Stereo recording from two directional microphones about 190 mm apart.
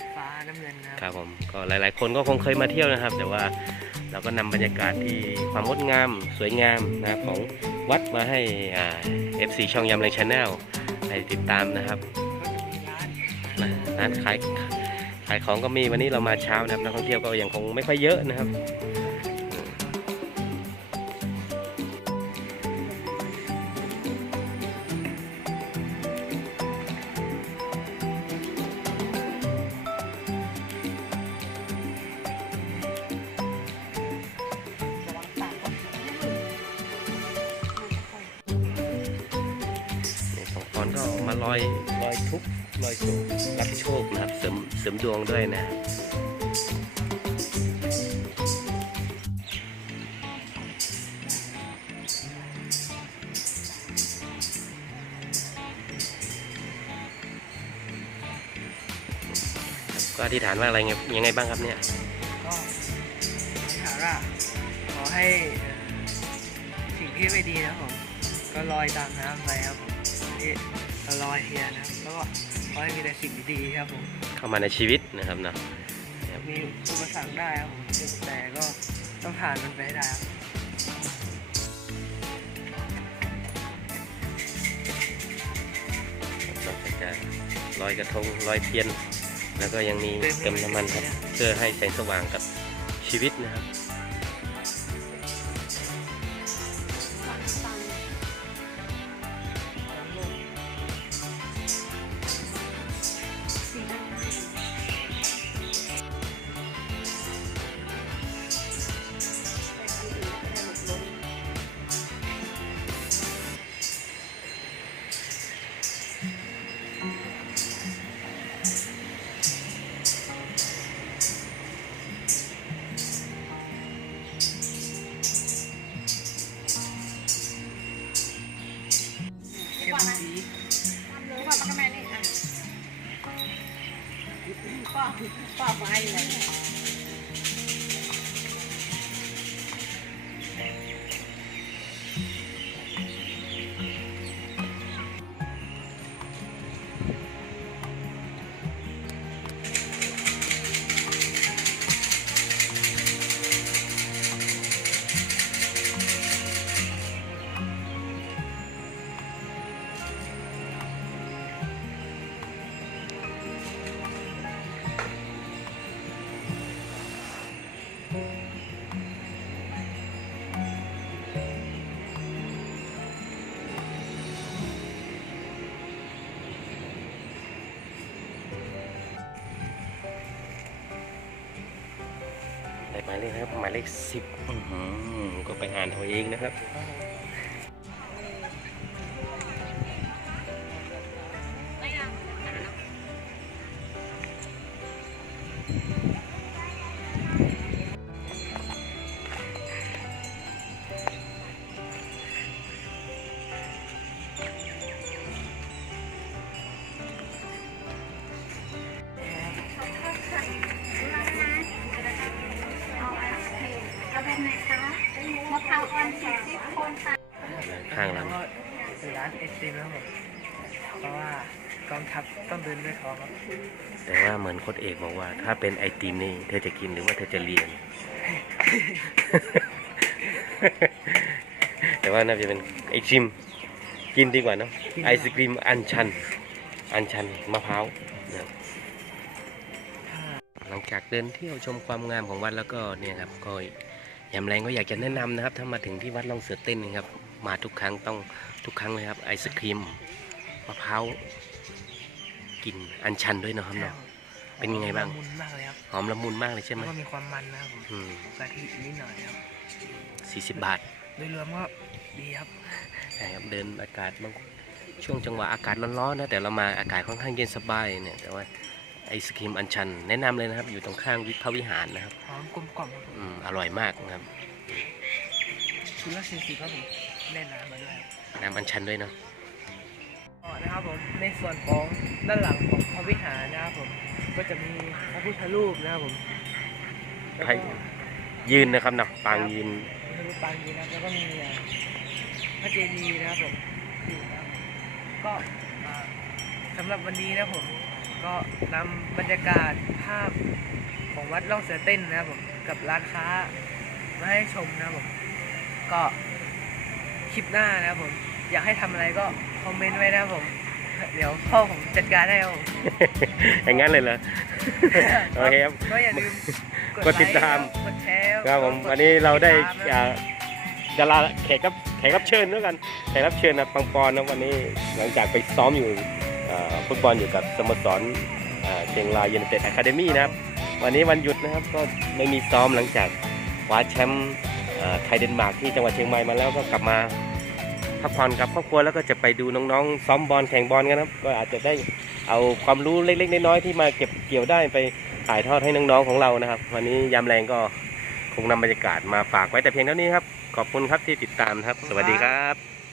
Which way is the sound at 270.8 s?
25° left (ahead or behind).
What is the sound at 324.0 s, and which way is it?
Speech, 20° left (ahead or behind).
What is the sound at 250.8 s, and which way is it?
Speech, 10° left (ahead or behind).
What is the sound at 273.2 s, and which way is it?
Speech, 5° left (ahead or behind).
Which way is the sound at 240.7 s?
10° left (ahead or behind).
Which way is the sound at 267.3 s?
15° left (ahead or behind).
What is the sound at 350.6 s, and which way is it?
Speech, centre (ahead or behind).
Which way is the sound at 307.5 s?
Centre (ahead or behind).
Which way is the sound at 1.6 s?
Centre (ahead or behind).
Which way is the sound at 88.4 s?
10° left (ahead or behind).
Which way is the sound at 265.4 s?
20° left (ahead or behind).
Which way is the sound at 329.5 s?
20° left (ahead or behind).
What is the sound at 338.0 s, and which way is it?
Speech, 5° left (ahead or behind).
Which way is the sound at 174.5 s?
Centre (ahead or behind).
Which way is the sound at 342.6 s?
Centre (ahead or behind).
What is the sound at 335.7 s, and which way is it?
Speech, 25° left (ahead or behind).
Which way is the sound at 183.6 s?
Centre (ahead or behind).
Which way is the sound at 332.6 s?
Centre (ahead or behind).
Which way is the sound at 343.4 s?
20° left (ahead or behind).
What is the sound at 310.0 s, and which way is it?
Speech, 5° left (ahead or behind).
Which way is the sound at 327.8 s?
20° left (ahead or behind).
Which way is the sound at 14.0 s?
5° left (ahead or behind).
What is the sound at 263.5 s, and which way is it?
Speech, 25° left (ahead or behind).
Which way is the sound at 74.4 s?
5° left (ahead or behind).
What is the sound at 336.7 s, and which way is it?
Speech, 15° left (ahead or behind).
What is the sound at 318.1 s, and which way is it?
Speech, 15° left (ahead or behind).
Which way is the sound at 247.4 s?
5° left (ahead or behind).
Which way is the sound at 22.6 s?
Centre (ahead or behind).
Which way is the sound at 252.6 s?
10° left (ahead or behind).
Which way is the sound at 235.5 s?
5° left (ahead or behind).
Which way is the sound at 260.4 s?
10° left (ahead or behind).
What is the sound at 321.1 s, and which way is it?
Speech, 15° left (ahead or behind).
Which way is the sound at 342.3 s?
10° left (ahead or behind).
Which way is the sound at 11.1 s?
10° left (ahead or behind).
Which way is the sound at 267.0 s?
Centre (ahead or behind).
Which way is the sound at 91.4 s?
20° left (ahead or behind).